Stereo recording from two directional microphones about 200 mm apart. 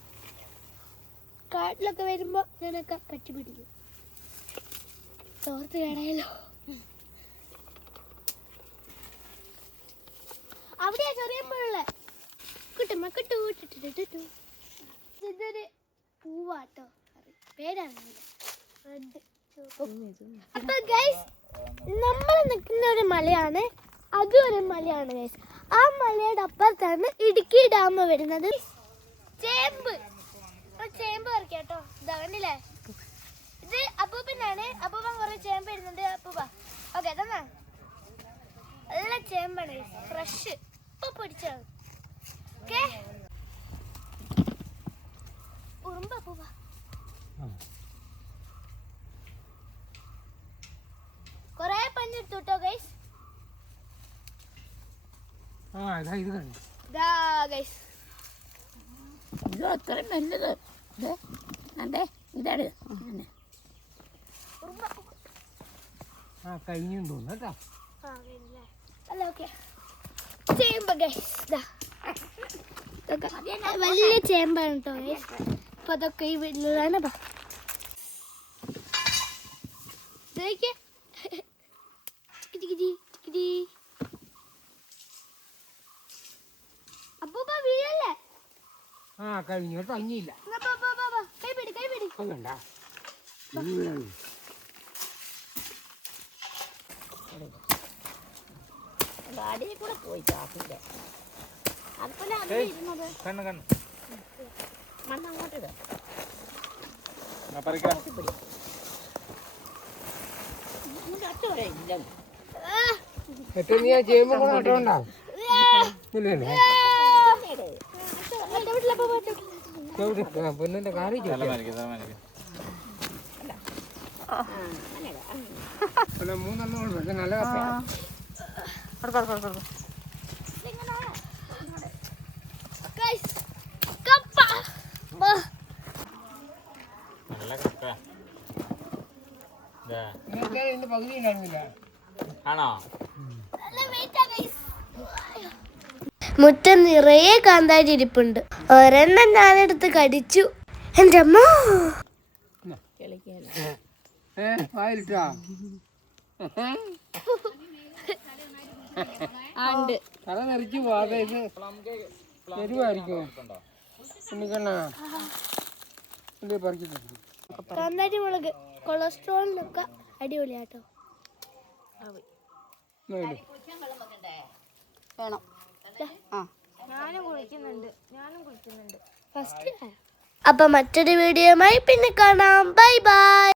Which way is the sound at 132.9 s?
Centre (ahead or behind).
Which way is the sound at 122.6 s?
Centre (ahead or behind).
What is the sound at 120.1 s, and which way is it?
Speech, centre (ahead or behind).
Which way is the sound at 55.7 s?
5° left (ahead or behind).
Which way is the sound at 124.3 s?
5° left (ahead or behind).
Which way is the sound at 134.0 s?
Centre (ahead or behind).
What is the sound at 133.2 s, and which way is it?
Clip-clop, 20° right (ahead or behind).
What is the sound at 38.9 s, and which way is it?
A child's voice, 5° right (ahead or behind).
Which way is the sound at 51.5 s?
5° left (ahead or behind).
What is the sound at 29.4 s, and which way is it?
A child's voice, centre (ahead or behind).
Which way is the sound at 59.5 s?
20° left (ahead or behind).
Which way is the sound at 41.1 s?
Centre (ahead or behind).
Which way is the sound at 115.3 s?
Centre (ahead or behind).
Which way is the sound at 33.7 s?
Centre (ahead or behind).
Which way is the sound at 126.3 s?
Centre (ahead or behind).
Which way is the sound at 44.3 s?
30° left (ahead or behind).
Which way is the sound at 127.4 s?
10° left (ahead or behind).